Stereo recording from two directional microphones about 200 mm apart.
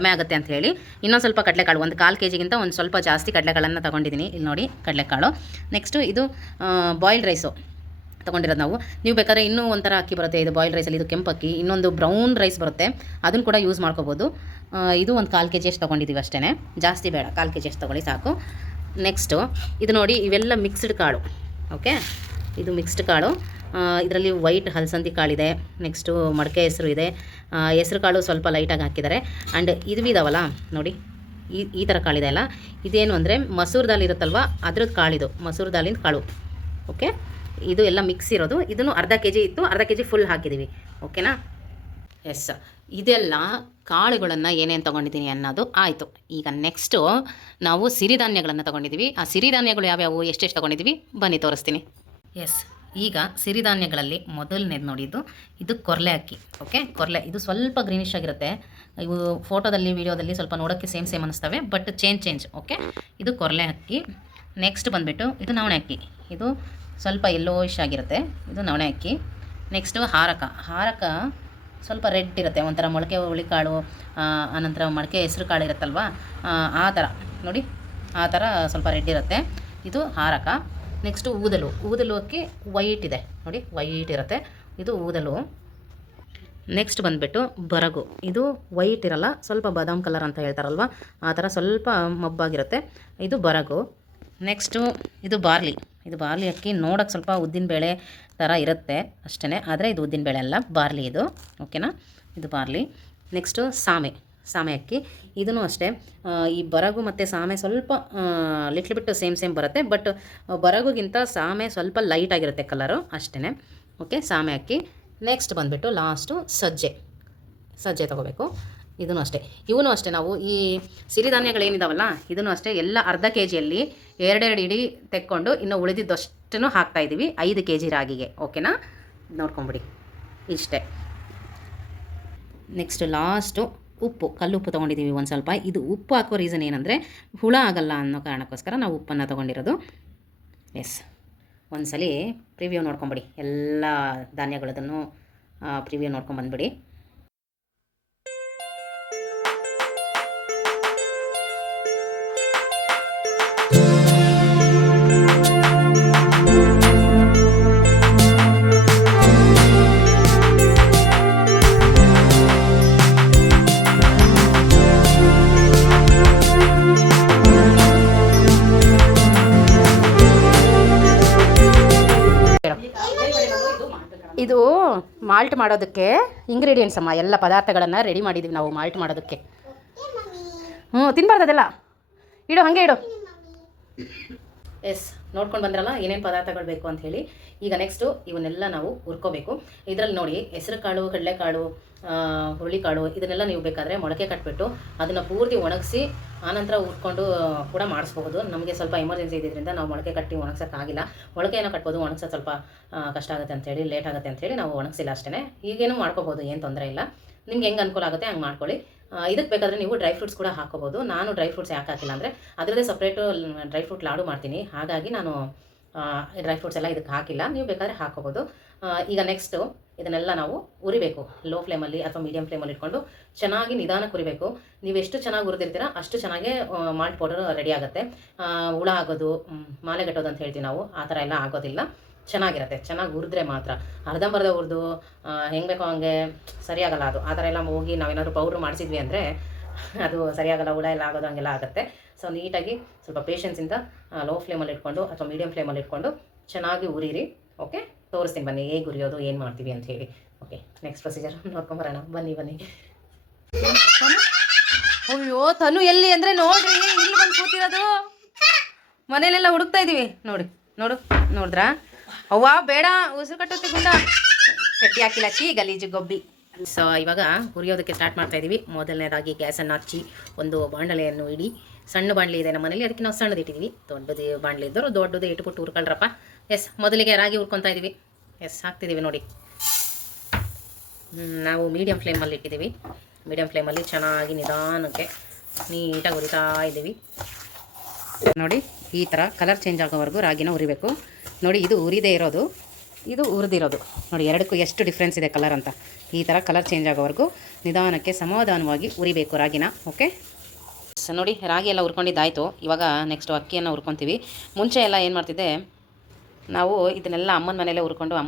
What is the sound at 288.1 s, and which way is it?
Dishes, 15° right (ahead or behind).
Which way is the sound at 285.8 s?
50° left (ahead or behind).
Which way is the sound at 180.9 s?
Centre (ahead or behind).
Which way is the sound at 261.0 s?
5° right (ahead or behind).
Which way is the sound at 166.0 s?
Centre (ahead or behind).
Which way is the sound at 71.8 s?
5° right (ahead or behind).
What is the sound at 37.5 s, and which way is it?
Speech, 5° right (ahead or behind).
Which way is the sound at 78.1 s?
5° right (ahead or behind).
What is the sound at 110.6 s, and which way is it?
Speech, 20° right (ahead or behind).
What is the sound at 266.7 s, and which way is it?
Speech, 40° left (ahead or behind).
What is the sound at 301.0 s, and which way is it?
Speech, 5° left (ahead or behind).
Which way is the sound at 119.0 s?
20° right (ahead or behind).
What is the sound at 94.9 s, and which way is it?
Speech, centre (ahead or behind).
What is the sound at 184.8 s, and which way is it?
A woman's voice, 5° right (ahead or behind).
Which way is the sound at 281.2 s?
55° left (ahead or behind).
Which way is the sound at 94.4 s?
Centre (ahead or behind).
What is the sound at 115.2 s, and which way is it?
Speech, 20° right (ahead or behind).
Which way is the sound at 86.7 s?
5° left (ahead or behind).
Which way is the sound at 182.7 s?
5° left (ahead or behind).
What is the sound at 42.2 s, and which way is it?
Speech, 15° left (ahead or behind).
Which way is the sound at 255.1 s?
5° right (ahead or behind).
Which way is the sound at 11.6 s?
10° right (ahead or behind).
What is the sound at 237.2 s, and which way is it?
Speech, 5° right (ahead or behind).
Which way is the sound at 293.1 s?
30° left (ahead or behind).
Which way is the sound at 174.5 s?
Centre (ahead or behind).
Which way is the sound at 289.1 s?
45° left (ahead or behind).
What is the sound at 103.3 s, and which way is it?
A woman's voice, 5° right (ahead or behind).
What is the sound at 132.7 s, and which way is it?
Speech, centre (ahead or behind).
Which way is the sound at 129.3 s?
15° right (ahead or behind).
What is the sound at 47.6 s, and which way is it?
A woman's voice, 20° left (ahead or behind).